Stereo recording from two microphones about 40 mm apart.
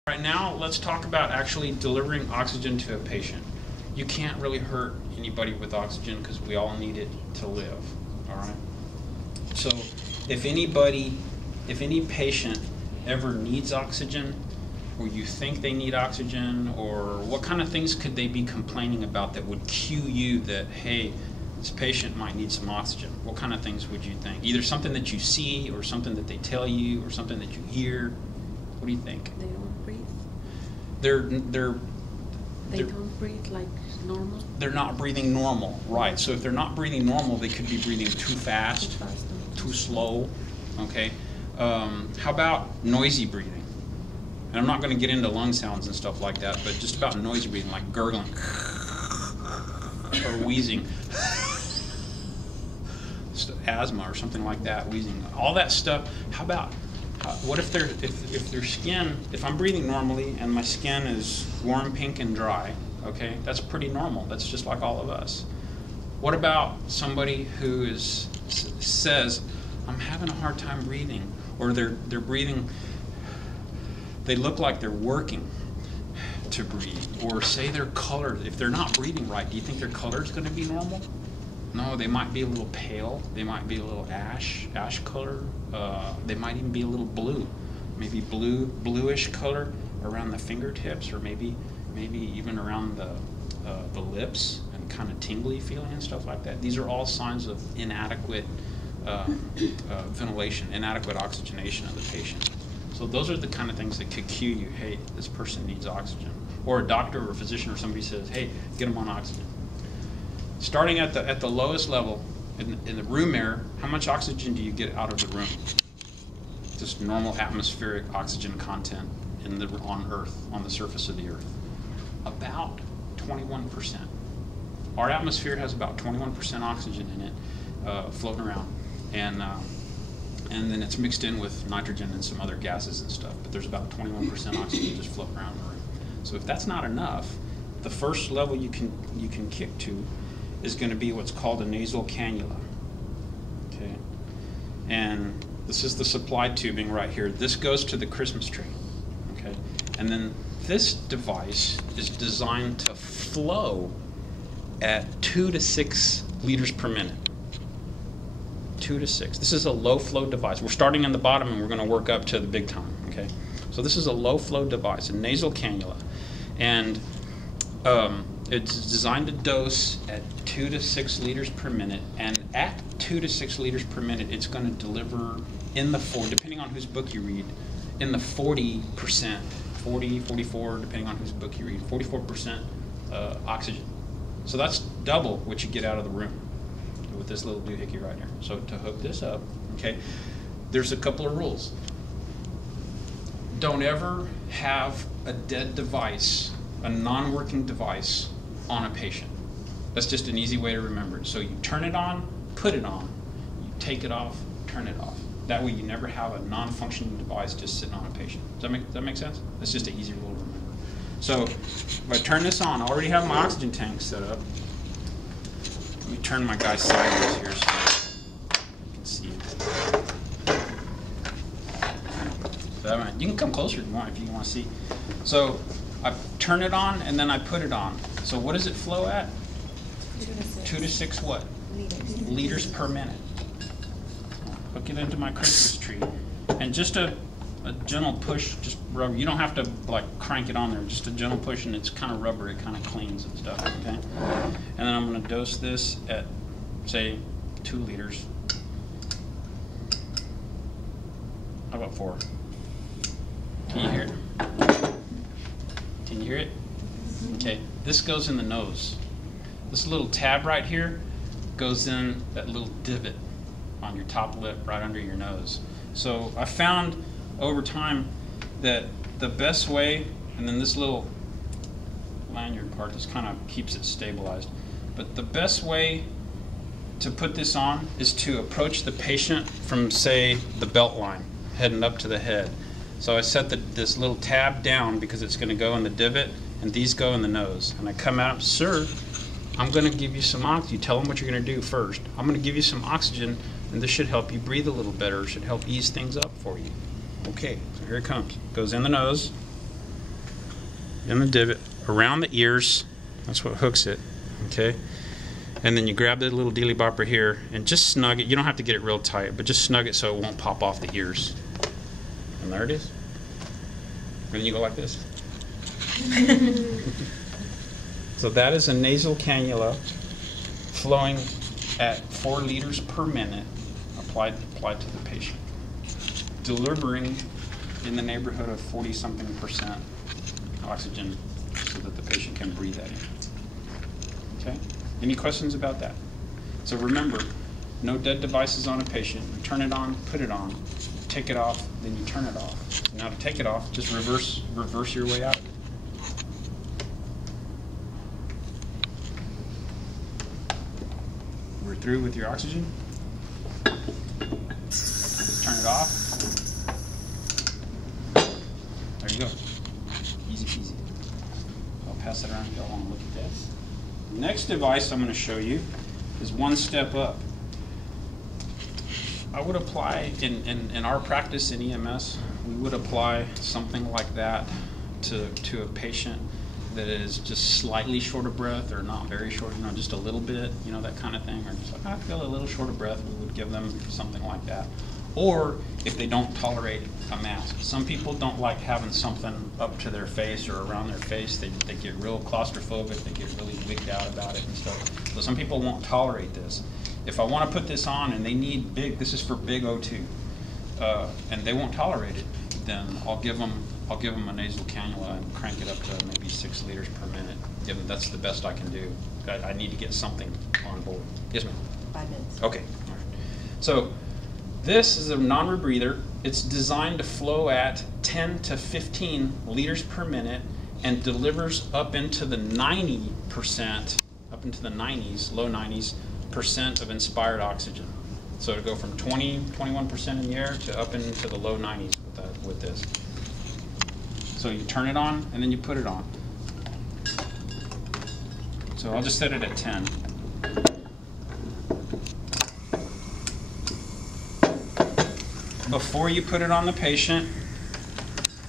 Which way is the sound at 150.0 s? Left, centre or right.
Centre.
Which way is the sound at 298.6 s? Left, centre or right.
Centre.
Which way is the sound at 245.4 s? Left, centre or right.
Left.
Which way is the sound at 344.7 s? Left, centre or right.
Centre.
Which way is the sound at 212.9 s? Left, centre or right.
Centre.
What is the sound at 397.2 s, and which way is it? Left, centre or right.
A man's voice, centre.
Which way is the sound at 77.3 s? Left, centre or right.
Centre.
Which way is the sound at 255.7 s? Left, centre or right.
Centre.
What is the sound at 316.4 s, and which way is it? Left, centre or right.
Speech, left.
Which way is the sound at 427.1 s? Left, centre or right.
Centre.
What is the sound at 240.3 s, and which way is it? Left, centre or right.
Dishes, centre.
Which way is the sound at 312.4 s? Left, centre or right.
Right.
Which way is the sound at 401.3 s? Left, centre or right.
Centre.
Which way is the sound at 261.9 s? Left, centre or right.
Centre.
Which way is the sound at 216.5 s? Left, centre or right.
Centre.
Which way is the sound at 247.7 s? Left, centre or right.
Centre.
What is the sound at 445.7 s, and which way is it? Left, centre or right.
Speech, centre.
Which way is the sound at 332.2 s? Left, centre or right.
Centre.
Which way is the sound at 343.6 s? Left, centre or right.
Left.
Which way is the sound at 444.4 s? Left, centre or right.
Left.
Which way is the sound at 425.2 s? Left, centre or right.
Centre.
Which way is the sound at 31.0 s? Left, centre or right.
Centre.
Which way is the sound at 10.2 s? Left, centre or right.
Centre.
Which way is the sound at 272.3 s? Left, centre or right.
Centre.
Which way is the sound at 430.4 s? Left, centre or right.
Left.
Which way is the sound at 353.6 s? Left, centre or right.
Left.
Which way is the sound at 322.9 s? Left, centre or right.
Centre.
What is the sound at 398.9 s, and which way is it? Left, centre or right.
A man's voice, centre.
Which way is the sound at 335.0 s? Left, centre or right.
Centre.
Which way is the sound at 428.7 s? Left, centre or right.
Centre.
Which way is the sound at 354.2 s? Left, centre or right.
Centre.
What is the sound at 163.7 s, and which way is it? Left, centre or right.
Speech, centre.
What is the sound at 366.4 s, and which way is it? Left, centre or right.
Speech, left.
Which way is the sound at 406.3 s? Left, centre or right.
Centre.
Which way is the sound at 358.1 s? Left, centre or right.
Left.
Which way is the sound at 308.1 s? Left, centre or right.
Right.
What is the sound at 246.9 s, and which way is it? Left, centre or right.
Speech, centre.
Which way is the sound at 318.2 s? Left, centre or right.
Right.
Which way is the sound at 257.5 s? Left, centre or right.
Left.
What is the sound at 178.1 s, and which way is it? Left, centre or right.
Speech, left.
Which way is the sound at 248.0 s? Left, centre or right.
Left.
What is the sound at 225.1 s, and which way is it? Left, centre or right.
Speech, centre.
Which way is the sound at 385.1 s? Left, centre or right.
Centre.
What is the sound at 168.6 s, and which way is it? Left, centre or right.
Speech, centre.